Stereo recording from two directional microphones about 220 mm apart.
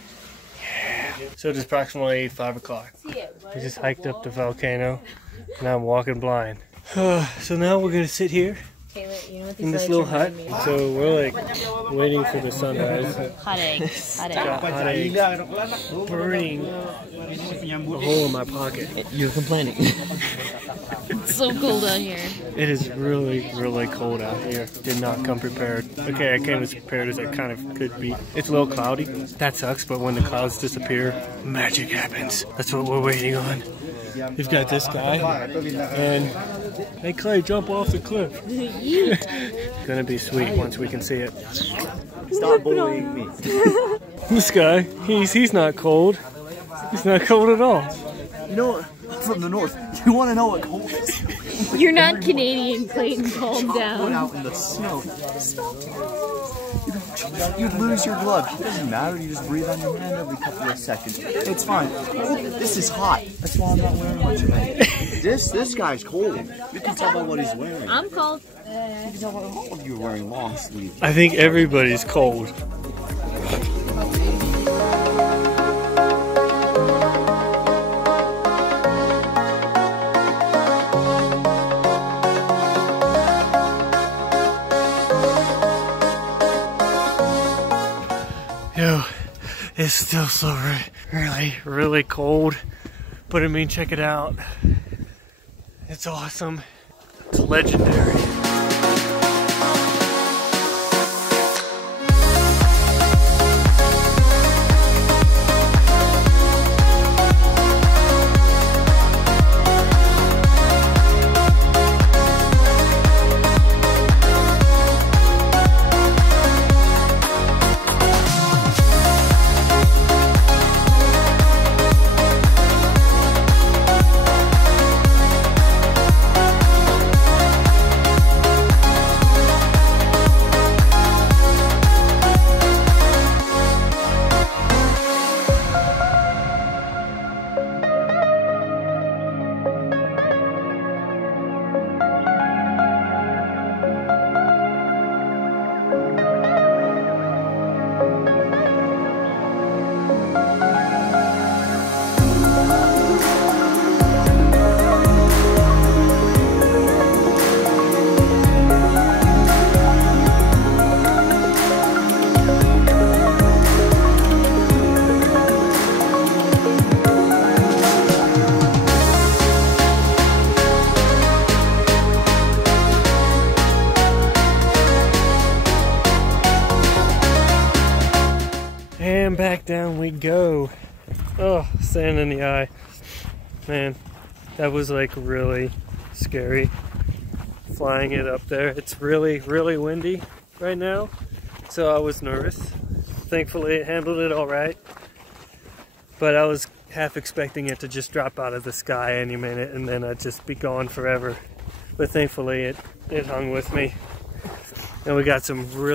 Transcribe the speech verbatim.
Yeah. So it's approximately five o'clock. We just hiked up the volcano and I'm walking blind. Uh, so now we're gonna sit here Taylor, you know what in this little hut. So we're like waiting for the sunrise. Hot eggs. Hot eggs. Hot eggs. Burning a hole in my pocket. You're complaining. It's so cold out here. It is really, really cold out here. Did not come prepared. Okay, I came as prepared as I kind of could be. It's a little cloudy. That sucks, but when the clouds disappear, magic happens. That's what we're waiting on. We've got this guy, and hey Clay, jump off the cliff. It's gonna be sweet once we can see it. Stop bullying me. This guy, he's he's not cold. He's not cold at all. You know what? I'm from the north. You want to know what cold is? You're not Canadian, Clayton. Calm down. Out in the snow. You lose your glove. It doesn't matter. You just breathe on your hand every couple of seconds. It's fine. This is hot. That's why I'm not wearing much of it. This this guy's cold. You can tell by what he's wearing. I'm cold. You can tell by all of you are wearing long sleeves. I think everybody's cold. Yo, it's still so really, really cold, but I mean, check it out. It's awesome. It's legendary. And back down we go. Oh, sand in the eye. Man, that was like really scary. Flying it up there. It's really, really windy right now. So I was nervous. Thankfully it handled it all right. But I was half expecting it to just drop out of the sky any minute and then I'd just be gone forever. But thankfully it, it hung with me. And we got some really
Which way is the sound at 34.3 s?
30° left (ahead or behind).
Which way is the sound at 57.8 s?
10° left (ahead or behind).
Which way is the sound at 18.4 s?
5° right (ahead or behind).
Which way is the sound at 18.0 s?
15° right (ahead or behind).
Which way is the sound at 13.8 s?
5° right (ahead or behind).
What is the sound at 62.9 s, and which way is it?
Speech, 15° left (ahead or behind).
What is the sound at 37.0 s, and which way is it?
A man's voice, 10° left (ahead or behind).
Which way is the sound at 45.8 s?
10° right (ahead or behind).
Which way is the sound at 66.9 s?
30° left (ahead or behind).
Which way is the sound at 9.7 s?
5° left (ahead or behind).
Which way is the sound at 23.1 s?
Centre (ahead or behind).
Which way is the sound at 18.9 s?
30° right (ahead or behind).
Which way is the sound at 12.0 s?
25° left (ahead or behind).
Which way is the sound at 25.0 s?
5° left (ahead or behind).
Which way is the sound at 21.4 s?
Centre (ahead or behind).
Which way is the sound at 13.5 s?
10° left (ahead or behind).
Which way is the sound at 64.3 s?
5° left (ahead or behind).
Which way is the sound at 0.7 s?
5° left (ahead or behind).